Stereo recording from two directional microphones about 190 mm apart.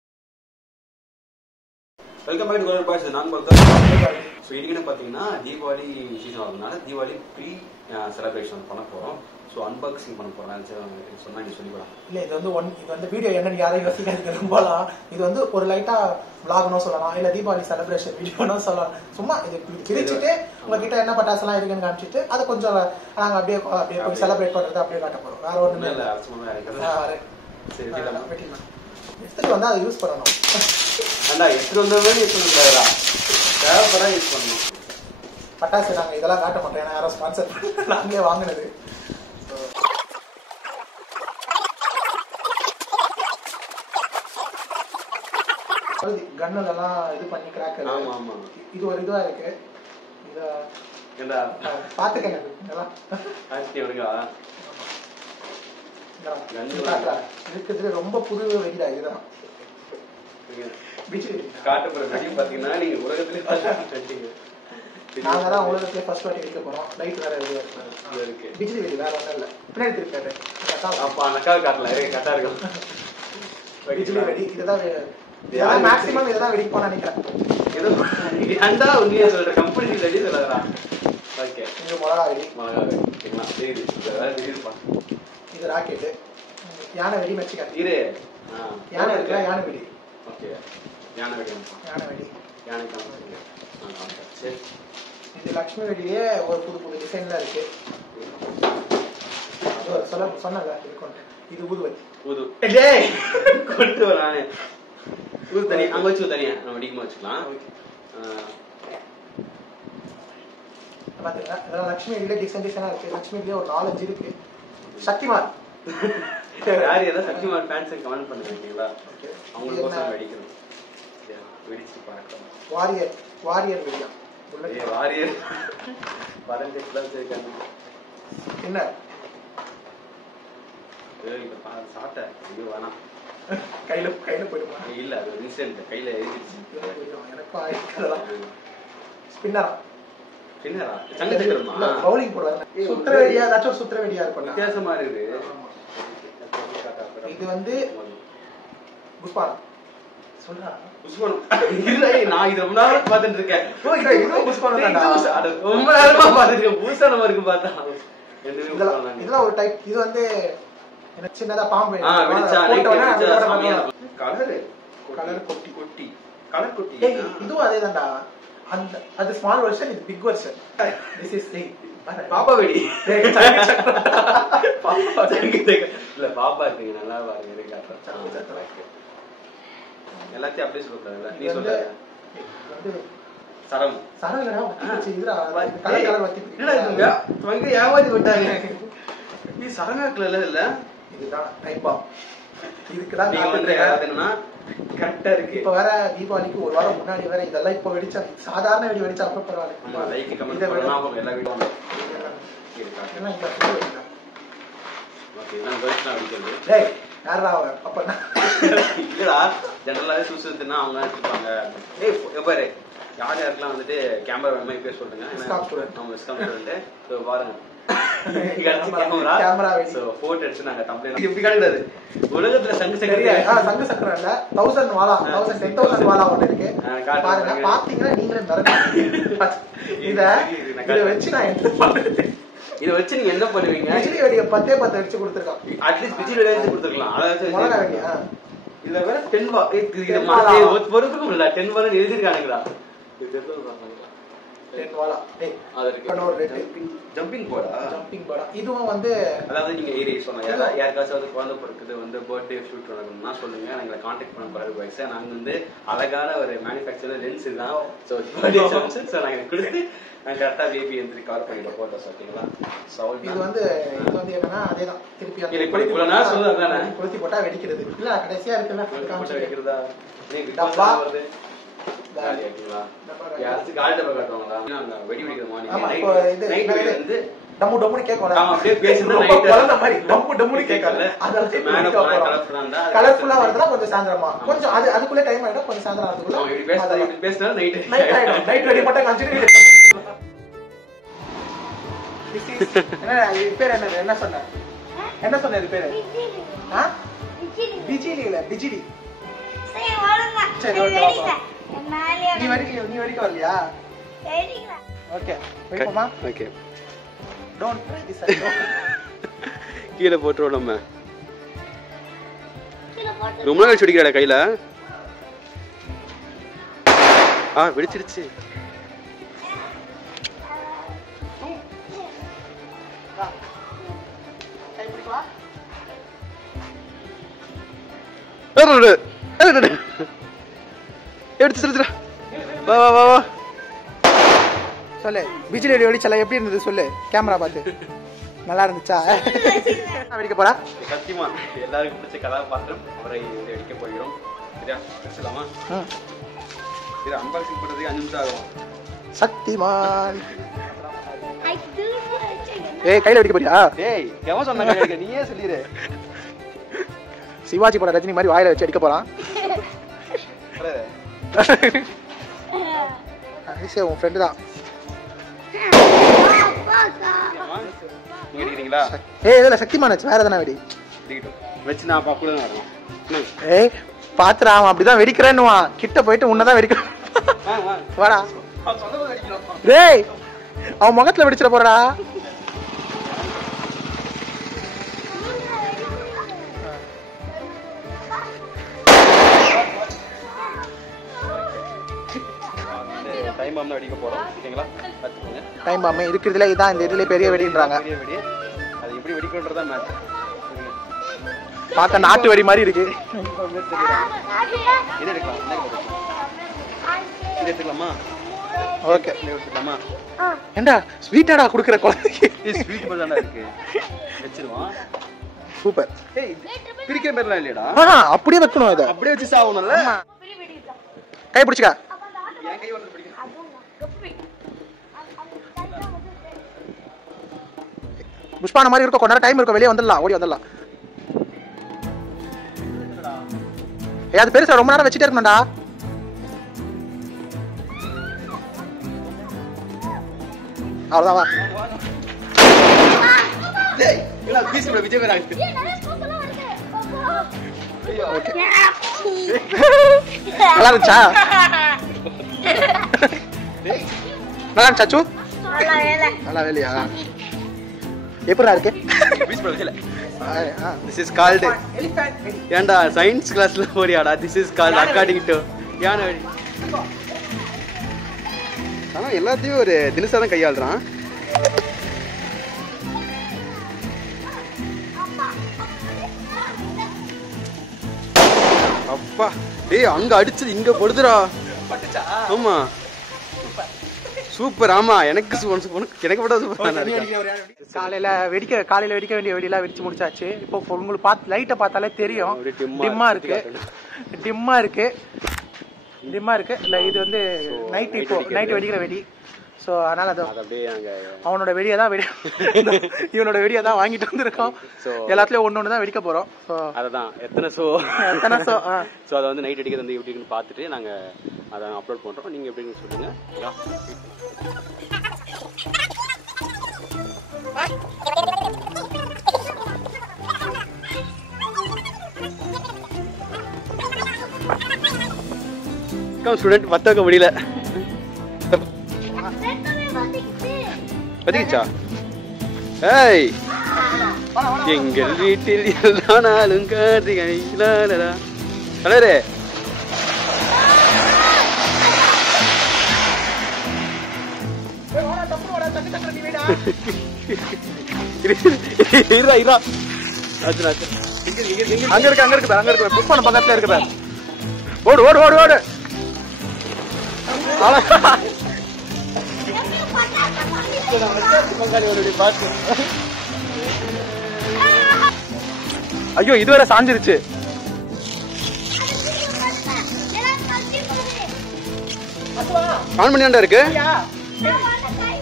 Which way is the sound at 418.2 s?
20° right (ahead or behind).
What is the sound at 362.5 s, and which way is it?
Music, 25° right (ahead or behind).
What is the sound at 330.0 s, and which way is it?
Speech, centre (ahead or behind).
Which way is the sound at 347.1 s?
Centre (ahead or behind).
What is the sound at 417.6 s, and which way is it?
Speech, 10° left (ahead or behind).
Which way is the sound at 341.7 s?
Centre (ahead or behind).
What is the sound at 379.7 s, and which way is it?
Speech, 10° right (ahead or behind).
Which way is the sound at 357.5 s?
10° right (ahead or behind).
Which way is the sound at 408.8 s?
Centre (ahead or behind).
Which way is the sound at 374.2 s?
Centre (ahead or behind).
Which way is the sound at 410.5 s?
Centre (ahead or behind).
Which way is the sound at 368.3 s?
5° left (ahead or behind).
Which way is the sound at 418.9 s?
50° right (ahead or behind).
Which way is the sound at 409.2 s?
10° right (ahead or behind).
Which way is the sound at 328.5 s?
5° left (ahead or behind).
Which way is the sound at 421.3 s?
Centre (ahead or behind).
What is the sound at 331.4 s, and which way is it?
A man's voice, 5° left (ahead or behind).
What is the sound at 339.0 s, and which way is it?
Speech, 30° left (ahead or behind).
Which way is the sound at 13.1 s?
10° right (ahead or behind).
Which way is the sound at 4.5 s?
10° left (ahead or behind).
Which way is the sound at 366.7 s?
45° right (ahead or behind).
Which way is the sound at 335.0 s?
5° left (ahead or behind).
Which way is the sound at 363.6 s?
Centre (ahead or behind).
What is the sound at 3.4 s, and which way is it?
Speech, centre (ahead or behind).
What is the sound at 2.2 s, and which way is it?
A man's voice, 10° left (ahead or behind).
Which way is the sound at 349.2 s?
20° right (ahead or behind).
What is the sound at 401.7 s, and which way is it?
Speech, centre (ahead or behind).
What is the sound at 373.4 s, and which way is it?
A man's voice, 10° left (ahead or behind).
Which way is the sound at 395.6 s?
Centre (ahead or behind).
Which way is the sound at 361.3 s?
10° right (ahead or behind).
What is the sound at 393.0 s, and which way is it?
Speech, centre (ahead or behind).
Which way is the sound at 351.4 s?
40° right (ahead or behind).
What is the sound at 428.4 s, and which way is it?
Speech, centre (ahead or behind).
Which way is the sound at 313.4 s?
Centre (ahead or behind).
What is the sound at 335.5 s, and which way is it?
Speech, 10° left (ahead or behind).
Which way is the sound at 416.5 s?
Centre (ahead or behind).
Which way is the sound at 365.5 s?
45° right (ahead or behind).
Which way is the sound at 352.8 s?
5° right (ahead or behind).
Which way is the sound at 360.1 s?
5° right (ahead or behind).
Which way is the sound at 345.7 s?
Centre (ahead or behind).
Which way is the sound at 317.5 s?
Centre (ahead or behind).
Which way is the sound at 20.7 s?
10° right (ahead or behind).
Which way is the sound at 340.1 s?
5° left (ahead or behind).